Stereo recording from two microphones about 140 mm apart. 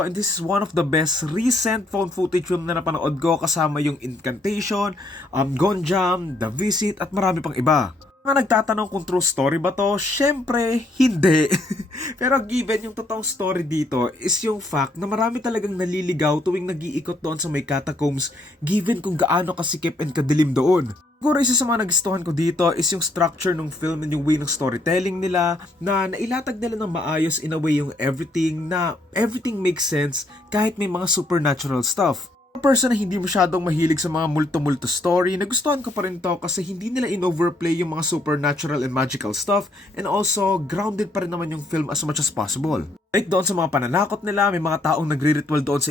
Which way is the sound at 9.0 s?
5° right (ahead or behind).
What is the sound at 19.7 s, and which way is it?
Speech, 30° right (ahead or behind).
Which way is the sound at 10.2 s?
25° right (ahead or behind).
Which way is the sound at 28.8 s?
30° right (ahead or behind).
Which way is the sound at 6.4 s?
30° right (ahead or behind).